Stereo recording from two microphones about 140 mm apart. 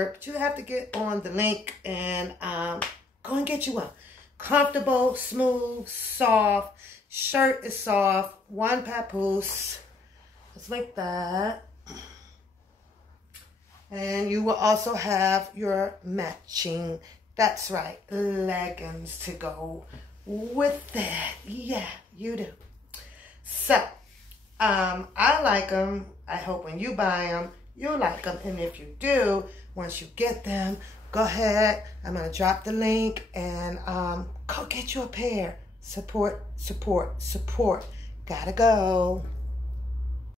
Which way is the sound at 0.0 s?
15° right (ahead or behind).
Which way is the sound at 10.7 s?
25° right (ahead or behind).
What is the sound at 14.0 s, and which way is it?
Speech, 25° right (ahead or behind).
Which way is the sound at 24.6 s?
10° right (ahead or behind).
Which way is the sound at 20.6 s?
10° right (ahead or behind).